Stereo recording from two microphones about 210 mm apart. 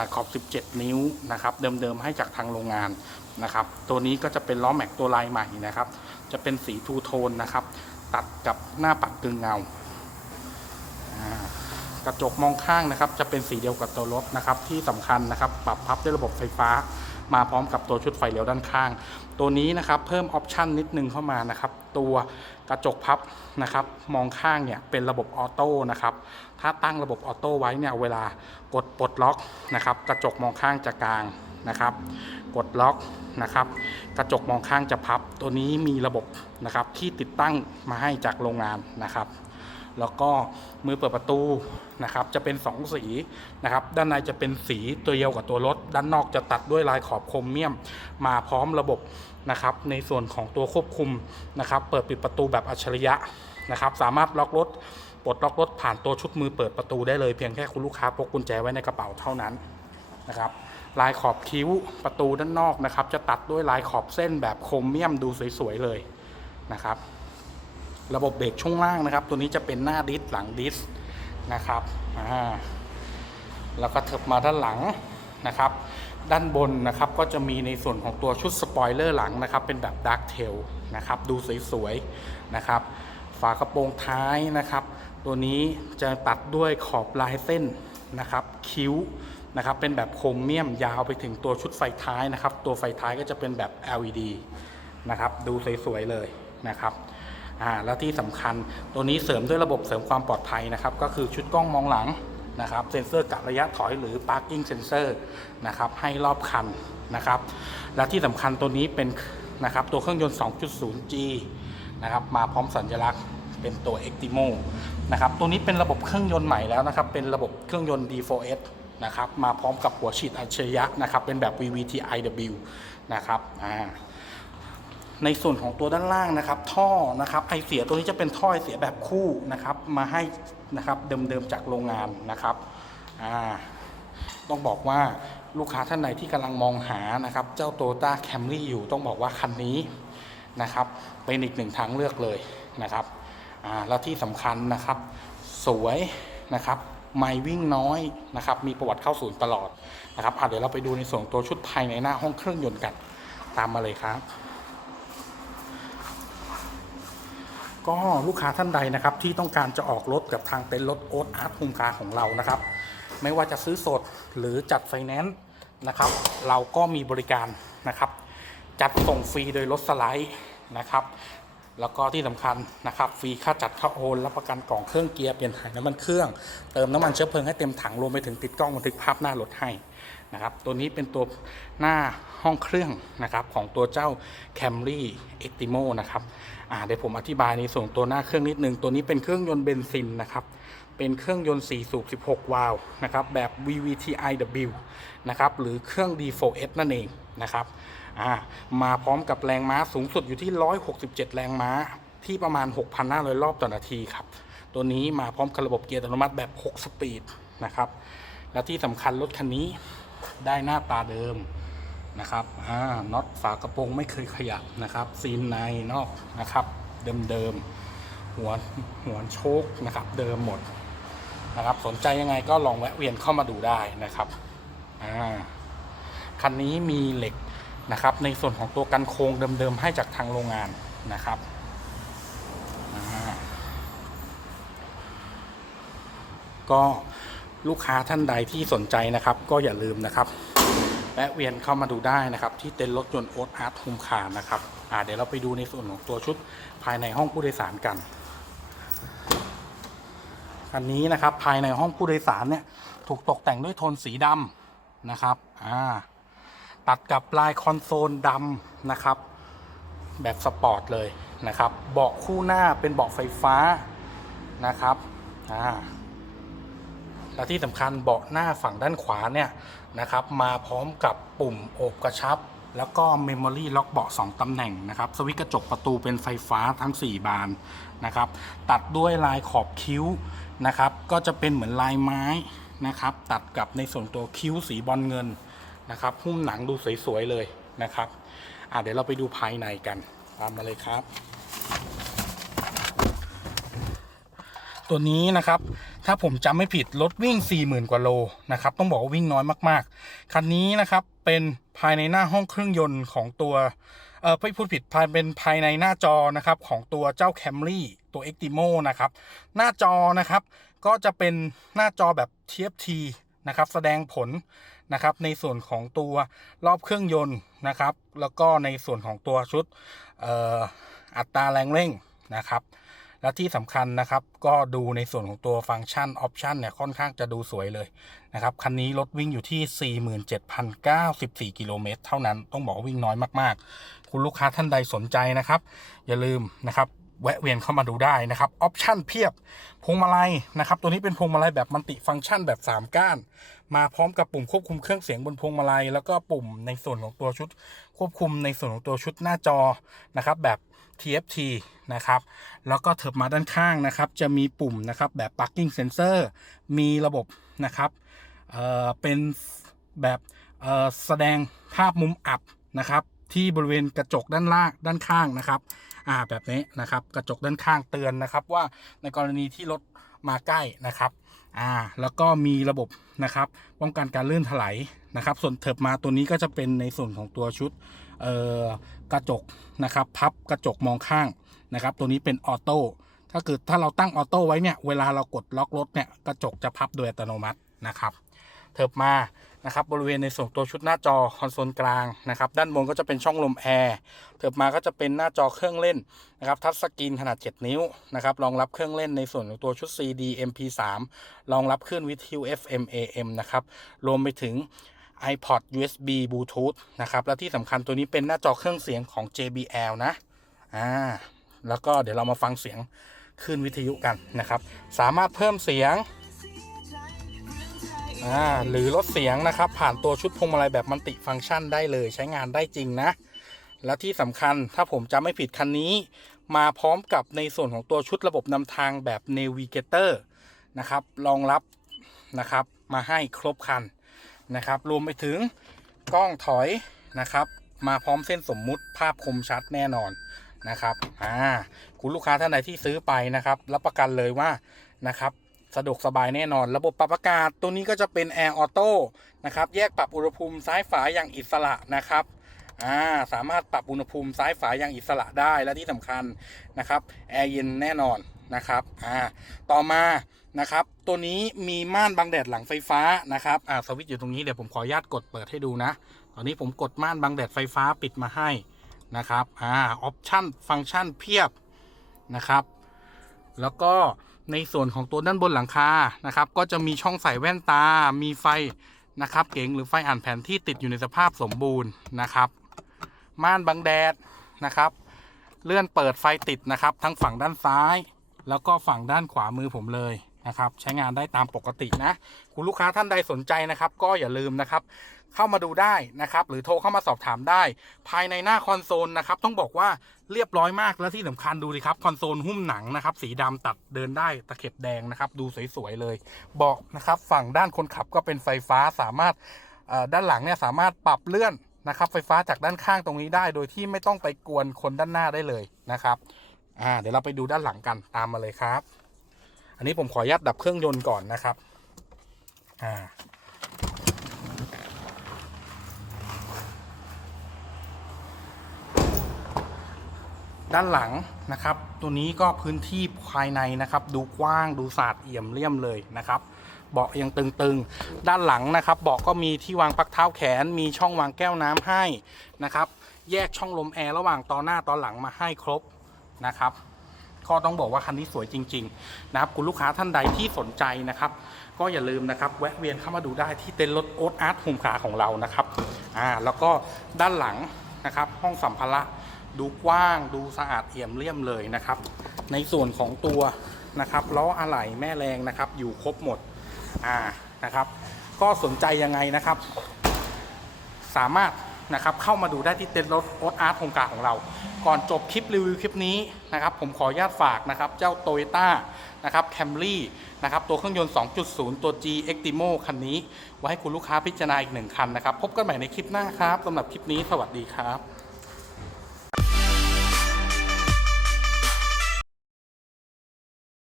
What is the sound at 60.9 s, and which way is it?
Speech, 5° left (ahead or behind).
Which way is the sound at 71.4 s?
Centre (ahead or behind).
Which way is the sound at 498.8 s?
Centre (ahead or behind).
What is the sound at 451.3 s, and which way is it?
Speech, centre (ahead or behind).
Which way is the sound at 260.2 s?
Centre (ahead or behind).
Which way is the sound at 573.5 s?
5° left (ahead or behind).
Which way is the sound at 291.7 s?
Centre (ahead or behind).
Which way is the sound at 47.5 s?
Centre (ahead or behind).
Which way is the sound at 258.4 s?
15° left (ahead or behind).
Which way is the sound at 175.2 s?
20° left (ahead or behind).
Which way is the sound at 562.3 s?
20° left (ahead or behind).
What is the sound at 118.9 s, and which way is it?
A man's voice, centre (ahead or behind).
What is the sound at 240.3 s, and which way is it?
A man's voice, centre (ahead or behind).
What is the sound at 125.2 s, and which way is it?
A man's voice, 5° left (ahead or behind).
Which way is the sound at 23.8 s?
Centre (ahead or behind).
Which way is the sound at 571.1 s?
5° left (ahead or behind).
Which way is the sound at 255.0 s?
20° right (ahead or behind).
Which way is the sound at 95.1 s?
5° left (ahead or behind).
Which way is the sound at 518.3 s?
10° left (ahead or behind).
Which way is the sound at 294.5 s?
Centre (ahead or behind).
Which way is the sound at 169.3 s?
5° left (ahead or behind).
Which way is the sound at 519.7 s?
15° left (ahead or behind).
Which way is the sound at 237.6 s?
5° left (ahead or behind).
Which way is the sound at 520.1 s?
Centre (ahead or behind).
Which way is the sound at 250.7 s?
10° left (ahead or behind).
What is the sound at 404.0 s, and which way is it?
Speech, centre (ahead or behind).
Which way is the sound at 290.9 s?
35° left (ahead or behind).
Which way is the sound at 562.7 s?
25° left (ahead or behind).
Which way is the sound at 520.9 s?
15° left (ahead or behind).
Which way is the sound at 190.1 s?
Centre (ahead or behind).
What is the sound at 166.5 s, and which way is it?
A man's voice, 5° left (ahead or behind).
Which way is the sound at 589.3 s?
Centre (ahead or behind).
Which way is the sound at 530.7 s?
10° left (ahead or behind).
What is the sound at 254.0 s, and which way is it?
A man's voice, centre (ahead or behind).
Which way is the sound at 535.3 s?
15° right (ahead or behind).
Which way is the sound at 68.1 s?
Centre (ahead or behind).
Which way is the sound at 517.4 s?
15° right (ahead or behind).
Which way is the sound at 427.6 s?
Centre (ahead or behind).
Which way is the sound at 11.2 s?
Centre (ahead or behind).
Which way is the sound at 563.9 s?
15° left (ahead or behind).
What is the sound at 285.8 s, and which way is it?
Speech, centre (ahead or behind).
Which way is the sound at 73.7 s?
Centre (ahead or behind).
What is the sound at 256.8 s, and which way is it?
A man's voice, centre (ahead or behind).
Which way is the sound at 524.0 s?
Centre (ahead or behind).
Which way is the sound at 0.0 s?
Centre (ahead or behind).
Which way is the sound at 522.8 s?
Centre (ahead or behind).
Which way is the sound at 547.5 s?
Centre (ahead or behind).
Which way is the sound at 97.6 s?
Centre (ahead or behind).